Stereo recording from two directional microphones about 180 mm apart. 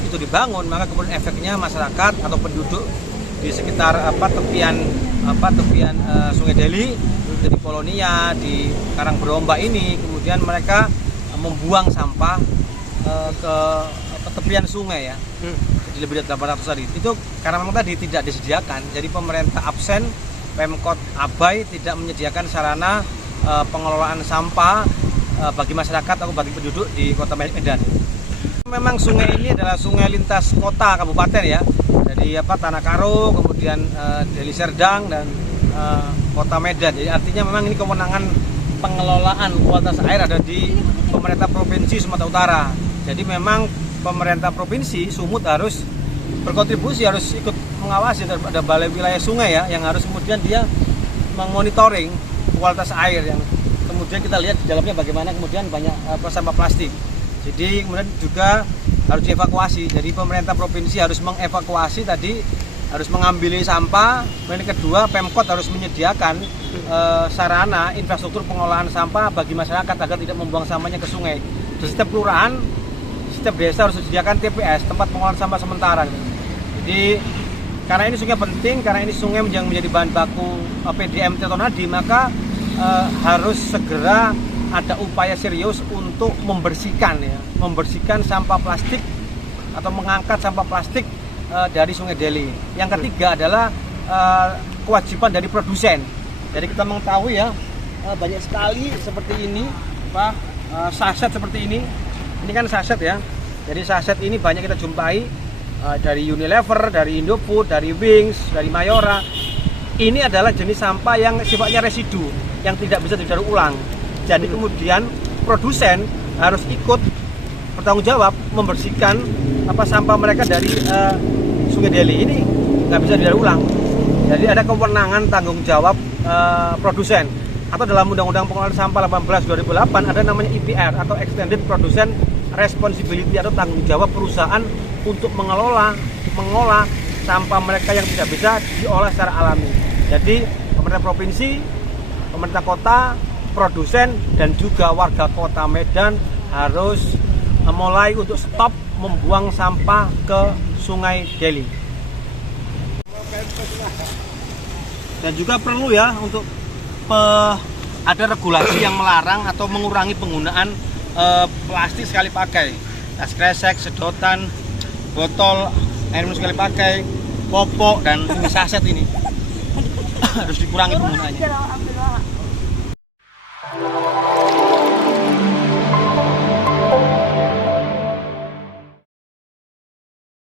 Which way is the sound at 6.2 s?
5° right (ahead or behind).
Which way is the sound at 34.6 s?
Centre (ahead or behind).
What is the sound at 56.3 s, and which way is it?
Speech, centre (ahead or behind).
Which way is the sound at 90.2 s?
10° right (ahead or behind).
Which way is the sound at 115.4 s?
10° right (ahead or behind).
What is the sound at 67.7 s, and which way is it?
Speech, 10° right (ahead or behind).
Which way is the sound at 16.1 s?
Centre (ahead or behind).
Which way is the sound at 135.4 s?
10° right (ahead or behind).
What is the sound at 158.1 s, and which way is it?
Speech, 5° left (ahead or behind).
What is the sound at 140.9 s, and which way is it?
Speech, 10° right (ahead or behind).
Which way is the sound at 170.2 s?
10° left (ahead or behind).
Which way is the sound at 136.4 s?
10° right (ahead or behind).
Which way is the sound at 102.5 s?
10° right (ahead or behind).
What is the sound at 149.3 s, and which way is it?
Speech, 10° right (ahead or behind).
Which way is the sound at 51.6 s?
Centre (ahead or behind).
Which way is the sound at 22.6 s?
Centre (ahead or behind).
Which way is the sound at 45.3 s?
Centre (ahead or behind).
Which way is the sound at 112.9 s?
10° right (ahead or behind).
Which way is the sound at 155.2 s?
25° left (ahead or behind).